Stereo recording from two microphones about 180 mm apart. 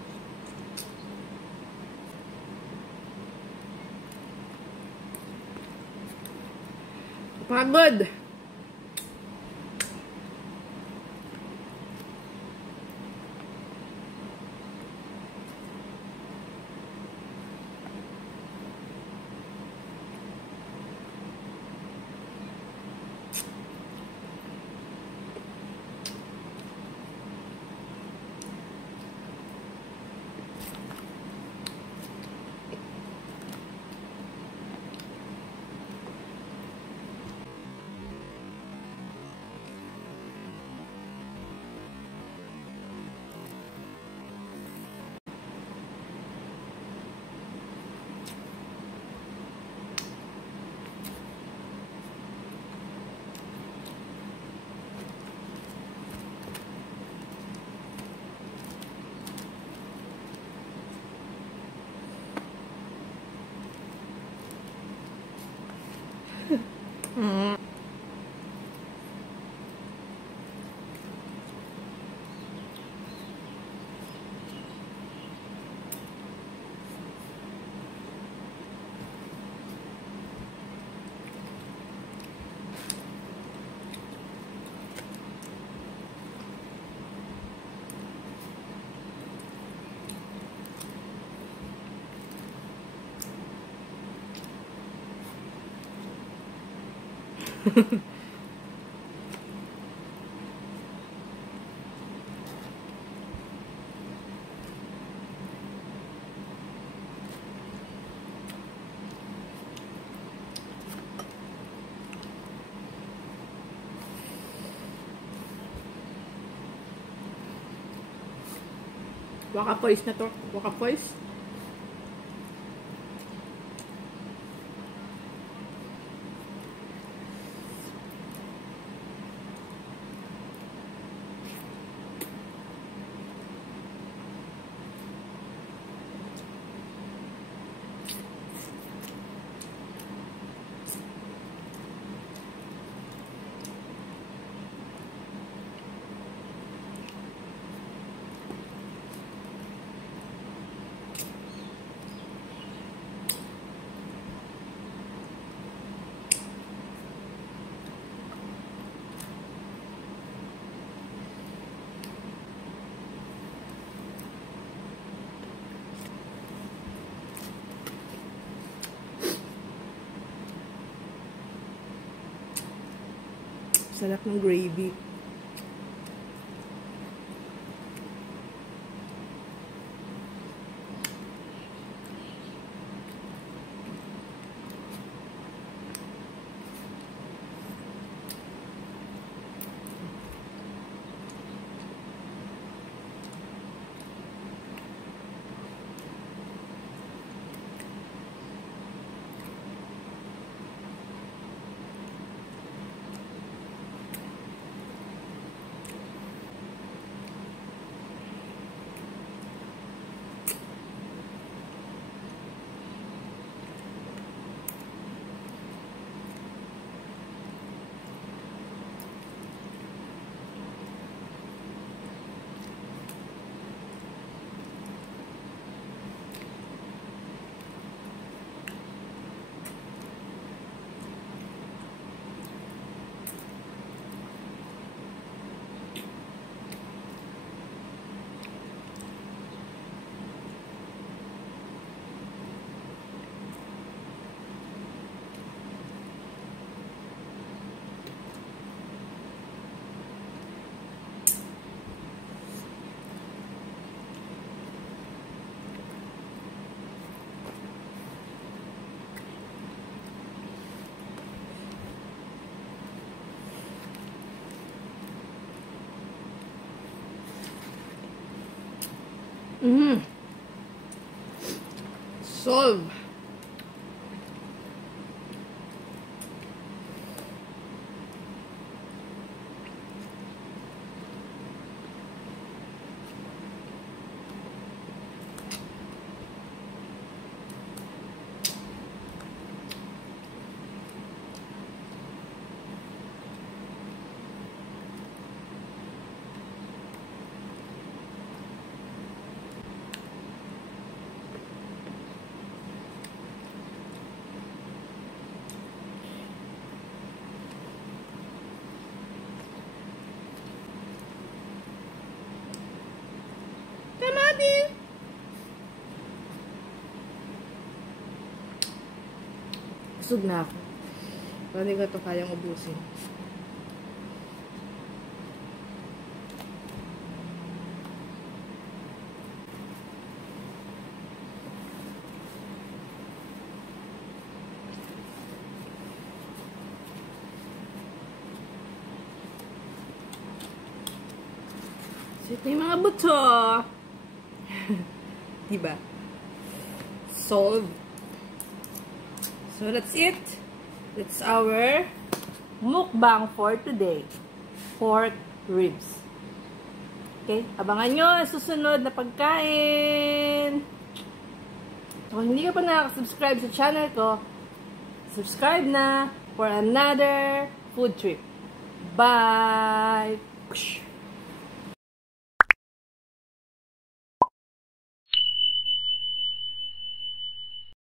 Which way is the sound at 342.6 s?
10° right (ahead or behind).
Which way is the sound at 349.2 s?
10° right (ahead or behind).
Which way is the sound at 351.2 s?
10° right (ahead or behind).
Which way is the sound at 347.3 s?
10° right (ahead or behind).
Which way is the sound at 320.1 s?
10° right (ahead or behind).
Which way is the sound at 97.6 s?
10° right (ahead or behind).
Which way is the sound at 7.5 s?
10° right (ahead or behind).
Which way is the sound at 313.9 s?
10° right (ahead or behind).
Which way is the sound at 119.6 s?
10° right (ahead or behind).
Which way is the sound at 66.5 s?
15° right (ahead or behind).